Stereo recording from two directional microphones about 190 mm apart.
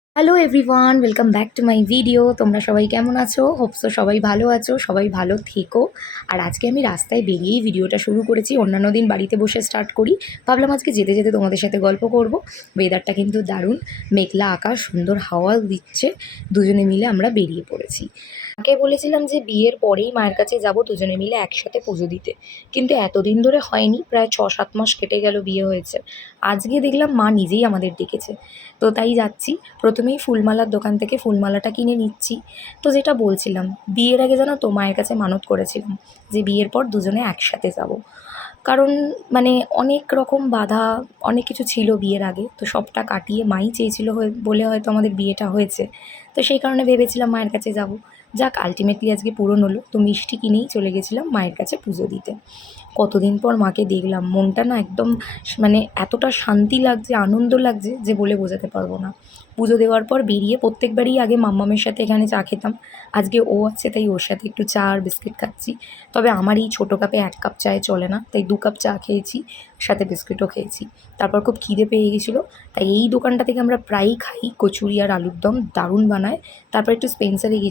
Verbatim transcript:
Hello everyone, welcome back to my video. তোমরা সবাই কেমন আছো? হোপসো সবাই ভালো আছো, সবাই ভালো থেকো। আর আজকে আমি রাস্তায় বেরিয়েই ভিডিওটা শুরু করেছি। অন্যান্য দিন বাড়িতে বসে স্টার্ট করি, ভাবলাম আজকে যেতে যেতে তোমাদের সাথে গল্প করব। ওয়েদারটা কিন্তু দারুণ, মেঘলা আকাশ, সুন্দর হাওয়া দিচ্ছে। দুজনে মিলে আমরা বেরিয়ে পড়েছি। আগে বলেছিলাম যে বিয়ের পরেই মায়ের কাছে যাব দুজনে মিলে একসাথে পুজো দিতে, কিন্তু এতদিন ধরে হয়নি, প্রায় ছ সাত মাস কেটে গেল বিয়ে হয়েছে। আজকে দেখলাম মা নিজেই আমাদের ডেকেছে, তো তাই যাচ্ছি। প্রথমেই ফুলমালার দোকান থেকে ফুলমালাটা কিনে নিচ্ছি। তো যেটা বলছিলাম, বিয়ের আগে জানো তো মায়ের কাছে মানত করেছিলাম যে বিয়ের পর দুজনে একসাথে যাব, কারণ মানে অনেক রকম বাধা, অনেক কিছু ছিল বিয়ের আগে, তো সবটা কাটিয়ে মাই চেয়েছিল বলে হয়তো আমাদের বিয়েটা হয়েছে। তো সেই কারণে ভেবেছিলাম মায়ের কাছে যাব। যাক, আলটিমেটলি আজকে পূরণ হলো। তো মিষ্টি কিনেই চলে গেছিলাম মায়ের কাছে পুজো দিতে। কতদিন পর মাকে দেখলাম, মনটা না একদম মানে এতটা শান্তি লাগছে, আনন্দ লাগছে যে বলে বোঝাতে পারবো না। পুজো দেওয়ার পর বেরিয়ে প্রত্যেকবারই আগে মাম্মামের সাথে এখানে চা খেতাম। আজকে ও আছে তাই ওর সাথে একটু চা আর বিস্কিট খাচ্ছি। তবে আমার এই ছোটো কাপে এক কাপ চায়ে চলে না, তাই দু কাপ চা খেয়েছি, সাথে বিস্কিটও খেয়েছি। তারপর খুব খিদে পেয়ে গেছিলো, তাই এই দোকানটা থেকে আমরা প্রায়ই খাই। কচুরি আর আলুর দম দারুণ বানায়। তারপর একটু স্পেন্সারে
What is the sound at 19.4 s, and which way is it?
A woman's voice, 15° left (ahead or behind).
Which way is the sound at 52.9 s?
10° left (ahead or behind).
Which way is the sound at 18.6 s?
15° left (ahead or behind).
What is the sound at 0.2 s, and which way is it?
Speech, 30° left (ahead or behind).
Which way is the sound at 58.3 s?
10° left (ahead or behind).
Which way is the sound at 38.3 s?
10° left (ahead or behind).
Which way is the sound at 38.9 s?
5° left (ahead or behind).